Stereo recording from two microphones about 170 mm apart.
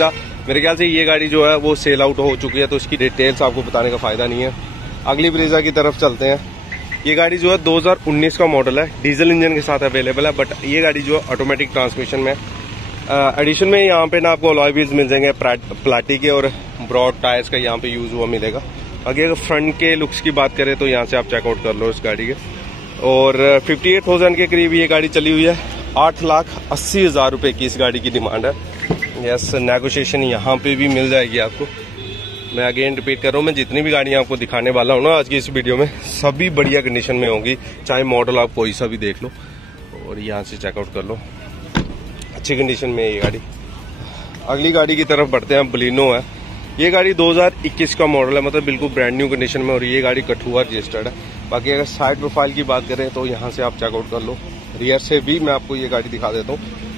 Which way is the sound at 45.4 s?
15° left (ahead or behind).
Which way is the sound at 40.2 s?
Centre (ahead or behind).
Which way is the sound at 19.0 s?
10° left (ahead or behind).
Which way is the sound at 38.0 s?
10° left (ahead or behind).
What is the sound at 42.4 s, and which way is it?
Speech, 20° left (ahead or behind).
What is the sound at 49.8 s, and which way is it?
Speech, 20° left (ahead or behind).